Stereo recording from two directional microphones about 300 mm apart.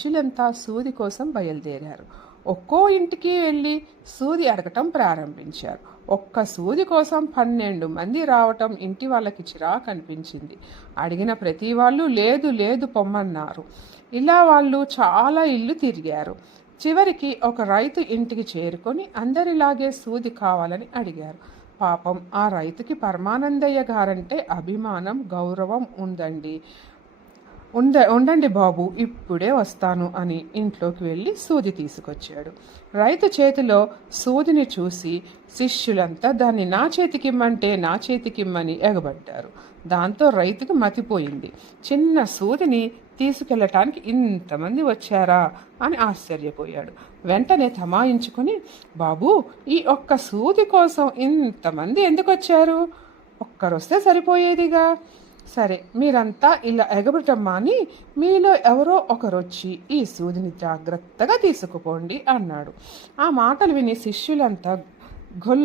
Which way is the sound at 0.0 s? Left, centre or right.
Centre.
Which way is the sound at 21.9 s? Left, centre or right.
Centre.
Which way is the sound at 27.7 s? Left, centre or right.
Centre.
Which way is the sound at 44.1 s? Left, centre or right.
Centre.